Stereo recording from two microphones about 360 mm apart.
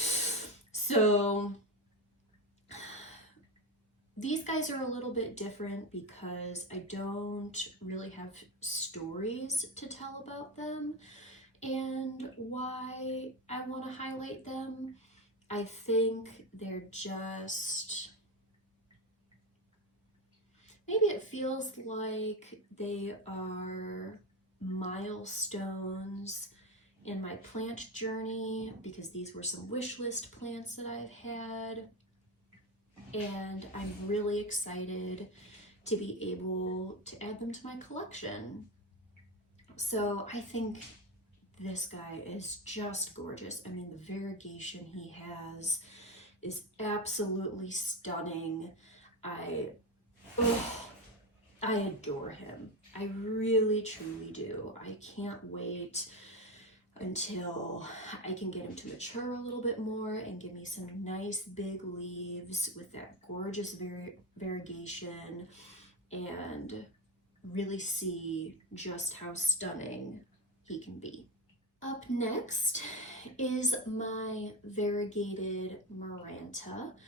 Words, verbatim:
So these guys are a little bit different because I don't really have stories to tell about them and why I want to highlight them. I think they're just, maybe it feels like they are milestones in my plant journey because these were some wish list plants that I've had. And I'm really excited to be able to add them to my collection. So I think this guy is just gorgeous. I mean, the variegation he has is absolutely stunning. I, oh, I adore him. I really, truly do. I can't wait until I can get him to mature a little bit more and give me some nice big leaves with that gorgeous vari variegation and really see just how stunning he can be. Up next is my variegated Maranta.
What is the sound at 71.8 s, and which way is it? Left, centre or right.
Speech, centre.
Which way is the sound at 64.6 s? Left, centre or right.
Centre.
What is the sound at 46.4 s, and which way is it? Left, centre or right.
Speech, centre.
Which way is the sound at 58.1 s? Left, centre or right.
Centre.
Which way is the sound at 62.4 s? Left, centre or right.
Centre.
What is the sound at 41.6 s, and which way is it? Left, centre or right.
Speech, centre.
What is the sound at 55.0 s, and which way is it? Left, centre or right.
Speech, centre.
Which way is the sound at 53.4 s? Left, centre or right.
Centre.